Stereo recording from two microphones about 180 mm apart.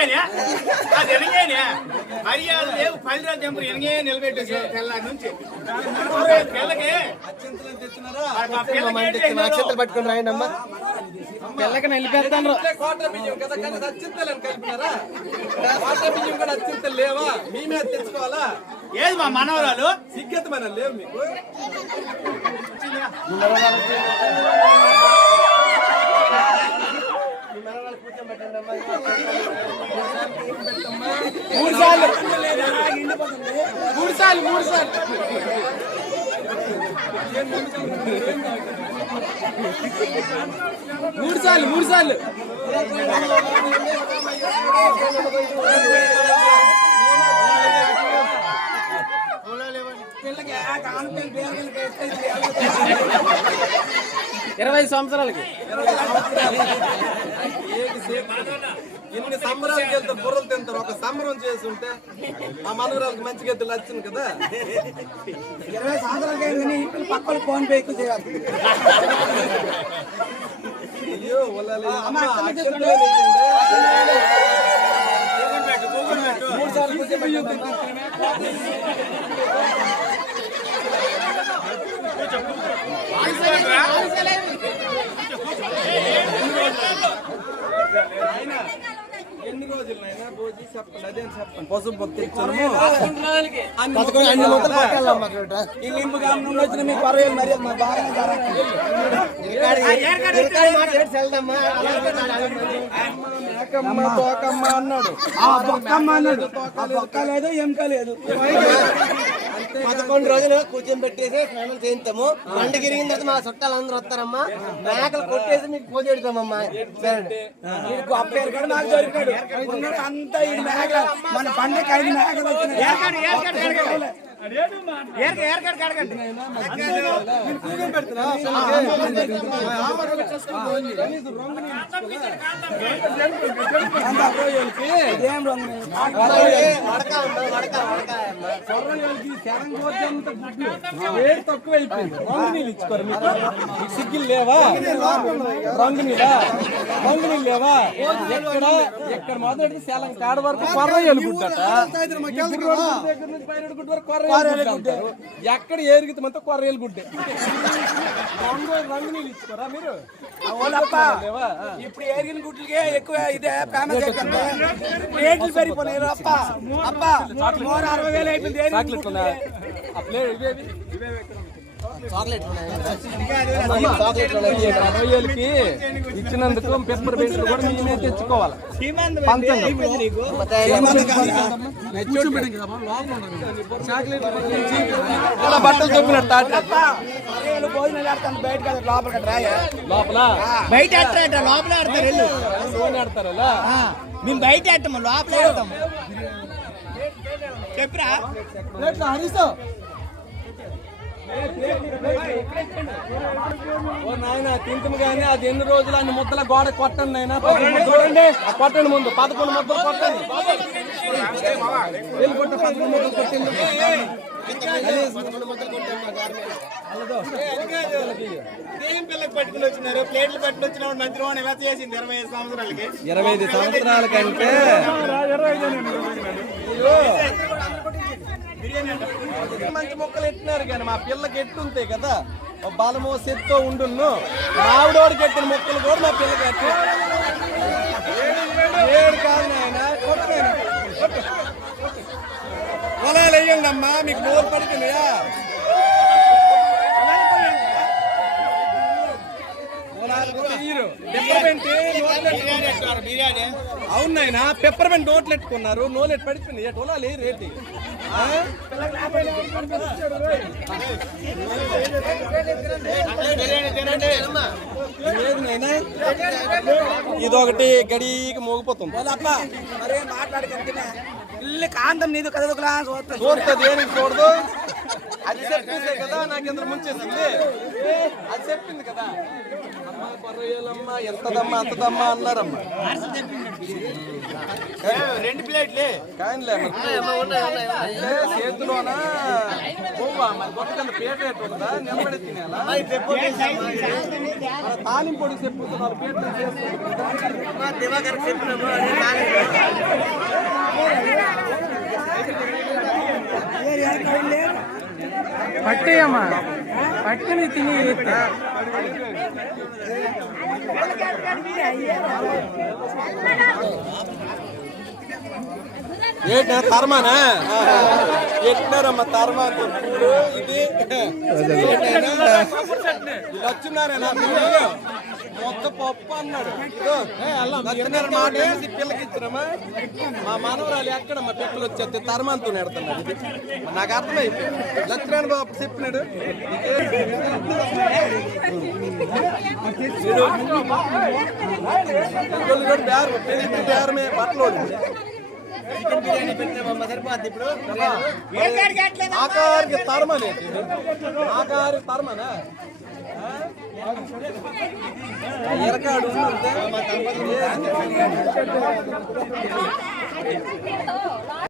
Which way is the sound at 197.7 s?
40° right (ahead or behind).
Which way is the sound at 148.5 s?
40° left (ahead or behind).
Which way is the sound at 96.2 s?
40° right (ahead or behind).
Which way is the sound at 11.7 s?
45° left (ahead or behind).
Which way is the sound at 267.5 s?
30° right (ahead or behind).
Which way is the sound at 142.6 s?
30° left (ahead or behind).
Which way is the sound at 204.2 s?
45° left (ahead or behind).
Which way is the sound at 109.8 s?
50° right (ahead or behind).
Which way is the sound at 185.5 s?
Centre (ahead or behind).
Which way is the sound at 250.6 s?
65° right (ahead or behind).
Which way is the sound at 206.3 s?
20° left (ahead or behind).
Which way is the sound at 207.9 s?
35° left (ahead or behind).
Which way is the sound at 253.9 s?
75° right (ahead or behind).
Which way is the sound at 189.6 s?
30° left (ahead or behind).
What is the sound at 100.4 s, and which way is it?
Speech, 55° right (ahead or behind).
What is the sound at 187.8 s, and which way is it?
A man's voice, centre (ahead or behind).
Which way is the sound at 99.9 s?
55° left (ahead or behind).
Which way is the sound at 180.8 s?
50° right (ahead or behind).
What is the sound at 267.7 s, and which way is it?
Music, 45° right (ahead or behind).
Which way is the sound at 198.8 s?
25° right (ahead or behind).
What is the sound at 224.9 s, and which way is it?
Speech, 10° right (ahead or behind).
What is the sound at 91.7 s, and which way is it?
Speech, 15° left (ahead or behind).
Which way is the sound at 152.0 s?
50° right (ahead or behind).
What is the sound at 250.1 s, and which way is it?
Music, 45° right (ahead or behind).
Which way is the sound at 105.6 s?
Centre (ahead or behind).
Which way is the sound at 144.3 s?
45° left (ahead or behind).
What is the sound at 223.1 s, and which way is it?
Speech, 60° right (ahead or behind).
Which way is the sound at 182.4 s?
15° right (ahead or behind).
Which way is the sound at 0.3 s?
70° right (ahead or behind).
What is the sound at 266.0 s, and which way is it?
Speech, 15° right (ahead or behind).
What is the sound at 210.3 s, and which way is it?
Speech, 40° right (ahead or behind).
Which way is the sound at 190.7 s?
50° right (ahead or behind).